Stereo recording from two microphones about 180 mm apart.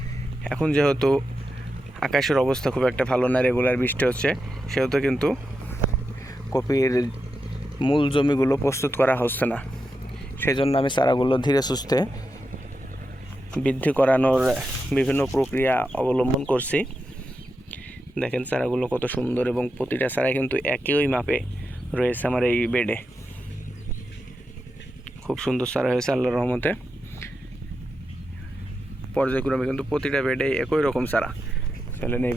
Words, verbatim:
এখন যেহেতু আকাশের অবস্থা খুব একটা ভালো না, রেগুলার বৃষ্টি হচ্ছে, সেহেতু কিন্তু কপির মূল জমিগুলো প্রস্তুত করা হচ্ছে না। সেই জন্য আমি চারাগুলো ধীরে সুস্থে বৃদ্ধি করানোর বিভিন্ন প্রক্রিয়া অবলম্বন করছি। দেখেন চারাগুলো কত সুন্দর, এবং প্রতিটা চারাই কিন্তু একই মাপে রয়েছে আমার এই বেডে। খুব সুন্দর চারা হয়েছে আল্লাহর রহমতে। পর্যায়ক্রমে কিন্তু প্রতিটা বেডে একই রকম চারা। তাহলে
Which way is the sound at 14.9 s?
10° left (ahead or behind).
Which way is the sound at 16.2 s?
5° left (ahead or behind).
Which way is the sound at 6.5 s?
20° left (ahead or behind).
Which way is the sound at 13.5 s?
5° left (ahead or behind).